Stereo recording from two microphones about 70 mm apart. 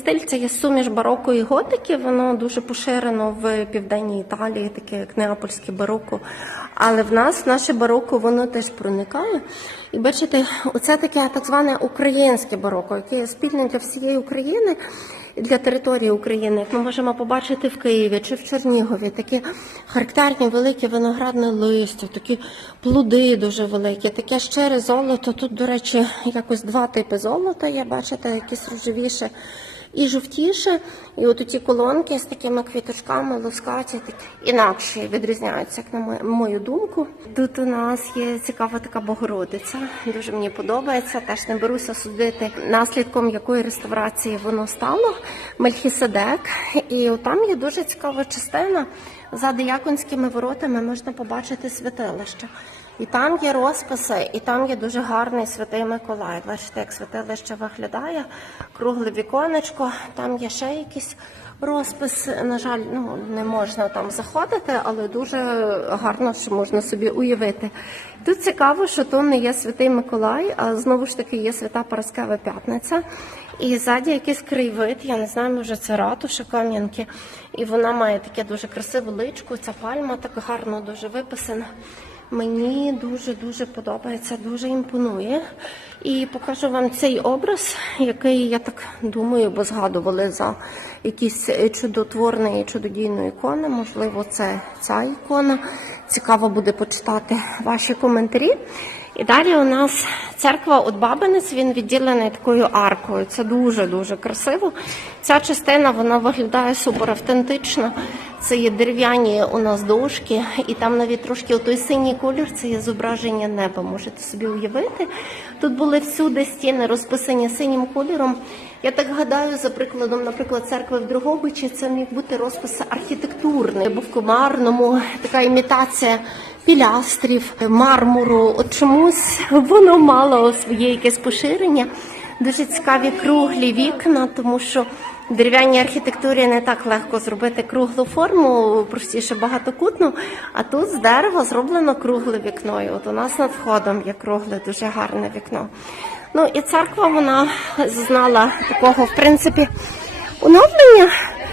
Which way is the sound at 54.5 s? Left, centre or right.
Centre.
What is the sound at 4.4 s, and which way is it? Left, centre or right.
A woman's voice, left.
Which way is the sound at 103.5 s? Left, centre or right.
Right.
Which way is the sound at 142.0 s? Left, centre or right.
Centre.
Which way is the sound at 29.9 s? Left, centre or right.
Right.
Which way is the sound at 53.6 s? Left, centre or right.
Right.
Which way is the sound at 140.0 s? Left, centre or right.
Left.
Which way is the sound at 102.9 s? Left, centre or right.
Centre.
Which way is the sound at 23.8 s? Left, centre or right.
Right.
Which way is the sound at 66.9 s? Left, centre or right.
Right.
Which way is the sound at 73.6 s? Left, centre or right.
Right.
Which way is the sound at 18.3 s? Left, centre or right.
Right.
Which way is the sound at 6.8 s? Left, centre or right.
Left.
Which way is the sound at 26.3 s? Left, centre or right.
Right.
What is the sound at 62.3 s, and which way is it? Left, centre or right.
A woman's voice, centre.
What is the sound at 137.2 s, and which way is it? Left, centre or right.
Speech, centre.